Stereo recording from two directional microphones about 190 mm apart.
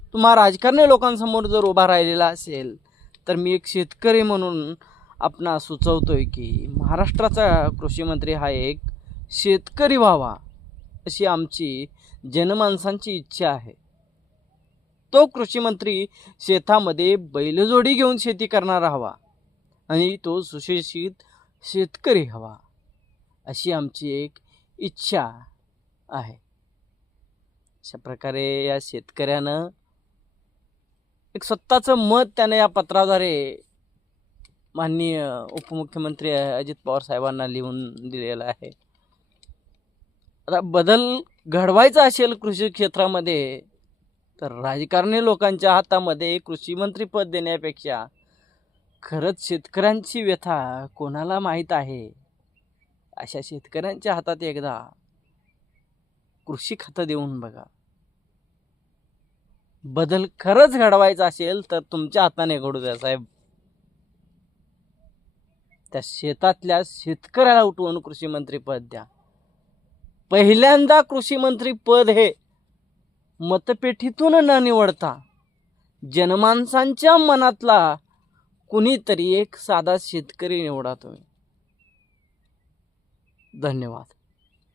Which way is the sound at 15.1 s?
15° right (ahead or behind).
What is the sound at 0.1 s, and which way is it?
Speech, 15° right (ahead or behind).